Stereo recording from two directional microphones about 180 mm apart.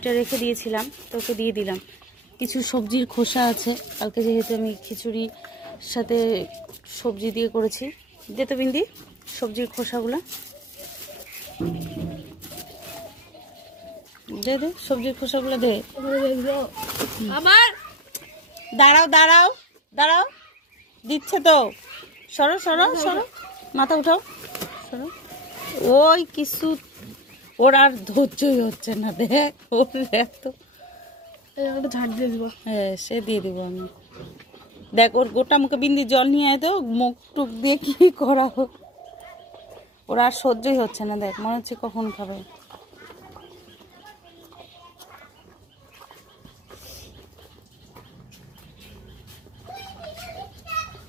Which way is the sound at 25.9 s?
45° left (ahead or behind).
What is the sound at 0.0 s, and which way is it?
Speech, 5° left (ahead or behind).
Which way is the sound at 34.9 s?
40° left (ahead or behind).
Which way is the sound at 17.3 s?
60° left (ahead or behind).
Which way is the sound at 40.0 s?
35° left (ahead or behind).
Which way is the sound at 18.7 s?
40° left (ahead or behind).